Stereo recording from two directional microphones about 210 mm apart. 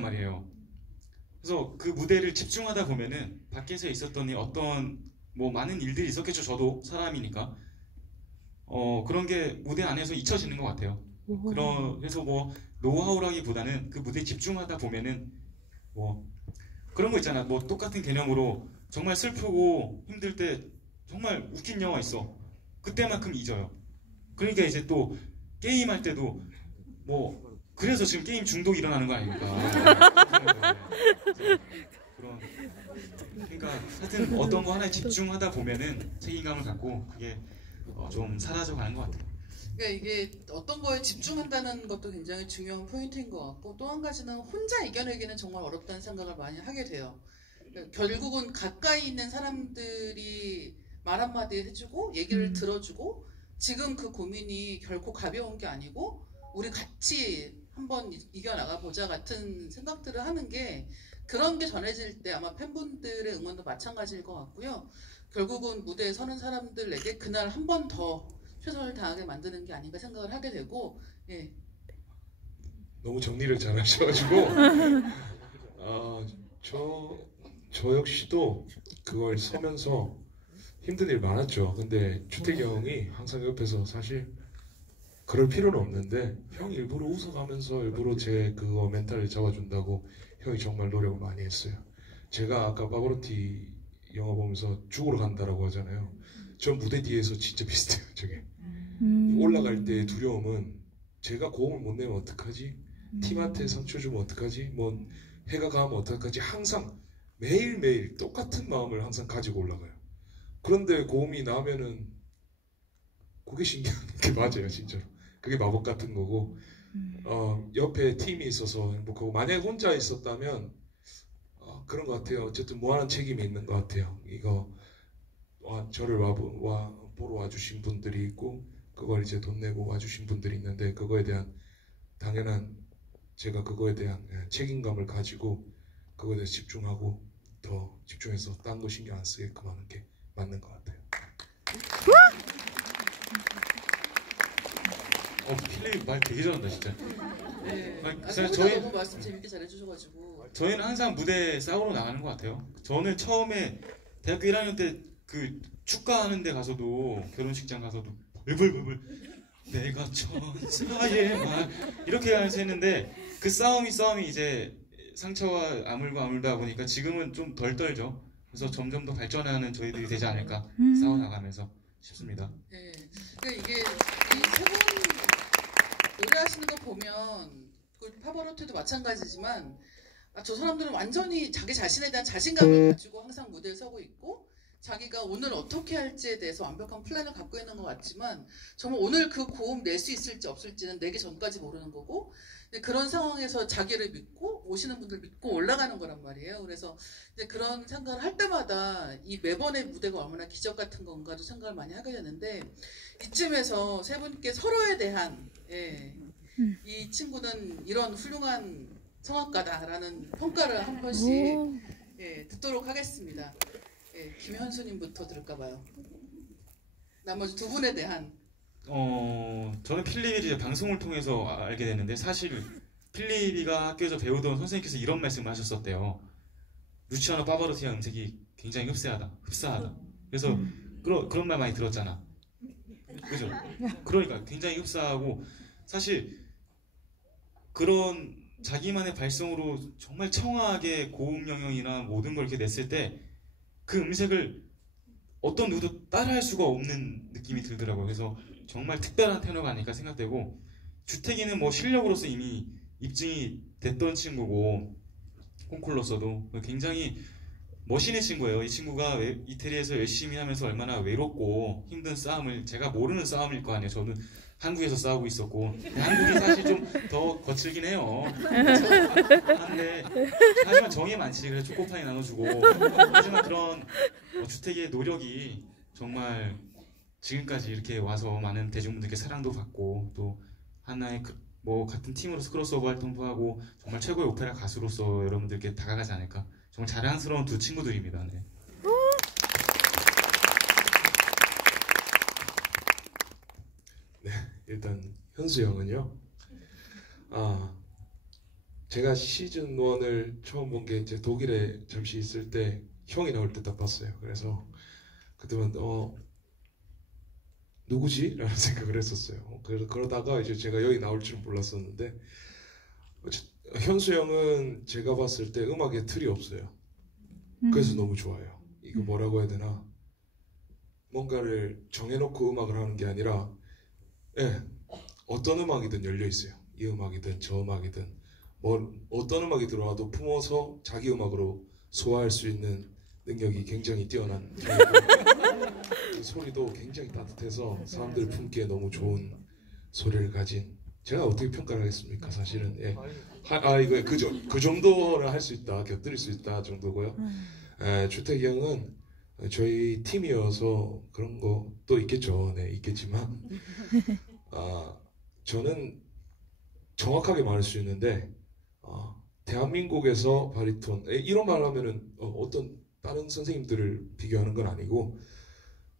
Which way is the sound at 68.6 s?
55° right (ahead or behind).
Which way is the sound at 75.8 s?
55° right (ahead or behind).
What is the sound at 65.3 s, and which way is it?
A woman's voice, 60° right (ahead or behind).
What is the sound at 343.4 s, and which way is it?
A man's voice, 50° right (ahead or behind).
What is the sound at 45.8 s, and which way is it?
A woman's voice, 50° right (ahead or behind).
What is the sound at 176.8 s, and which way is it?
A man's voice, 65° right (ahead or behind).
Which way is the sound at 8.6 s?
45° right (ahead or behind).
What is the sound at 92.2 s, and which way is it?
A man's voice, 60° right (ahead or behind).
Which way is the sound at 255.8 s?
45° right (ahead or behind).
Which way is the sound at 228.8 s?
50° right (ahead or behind).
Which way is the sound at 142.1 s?
55° right (ahead or behind).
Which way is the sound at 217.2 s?
50° right (ahead or behind).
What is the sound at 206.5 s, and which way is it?
A woman's voice, 55° right (ahead or behind).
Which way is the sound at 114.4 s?
55° right (ahead or behind).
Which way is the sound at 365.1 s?
50° right (ahead or behind).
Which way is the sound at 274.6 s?
50° right (ahead or behind).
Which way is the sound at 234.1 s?
45° right (ahead or behind).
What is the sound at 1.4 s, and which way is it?
Speech, 45° right (ahead or behind).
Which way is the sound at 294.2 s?
50° right (ahead or behind).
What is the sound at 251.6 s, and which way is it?
Speech, 50° right (ahead or behind).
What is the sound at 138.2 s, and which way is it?
A man's voice, 60° right (ahead or behind).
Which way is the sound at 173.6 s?
30° right (ahead or behind).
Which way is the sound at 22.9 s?
50° right (ahead or behind).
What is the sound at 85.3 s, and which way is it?
Speech, 55° right (ahead or behind).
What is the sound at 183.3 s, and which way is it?
Speech, 55° right (ahead or behind).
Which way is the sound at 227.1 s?
50° right (ahead or behind).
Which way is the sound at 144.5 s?
40° left (ahead or behind).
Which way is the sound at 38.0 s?
45° right (ahead or behind).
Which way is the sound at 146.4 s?
55° right (ahead or behind).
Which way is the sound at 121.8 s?
60° right (ahead or behind).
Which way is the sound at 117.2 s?
55° right (ahead or behind).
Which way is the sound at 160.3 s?
50° right (ahead or behind).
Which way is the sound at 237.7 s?
45° right (ahead or behind).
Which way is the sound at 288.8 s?
50° right (ahead or behind).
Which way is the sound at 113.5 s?
60° right (ahead or behind).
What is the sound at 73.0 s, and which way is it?
Speech, 55° right (ahead or behind).